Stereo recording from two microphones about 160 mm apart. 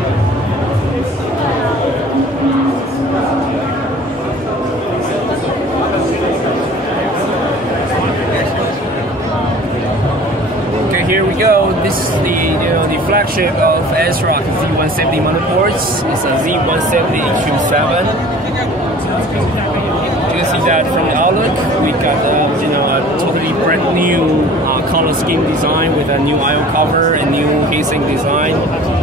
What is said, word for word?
Okay, here we go. This is the you know the flagship of ASRock Z one seventy motherboards. It's a Z one seventy Extreme seven. You can see that from the outlook, we got uh, you know a totally brand new uh, color scheme design with a new I O cover and new heatsink design.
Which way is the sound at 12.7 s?
65° right (ahead or behind).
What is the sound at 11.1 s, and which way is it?
Music, 65° right (ahead or behind).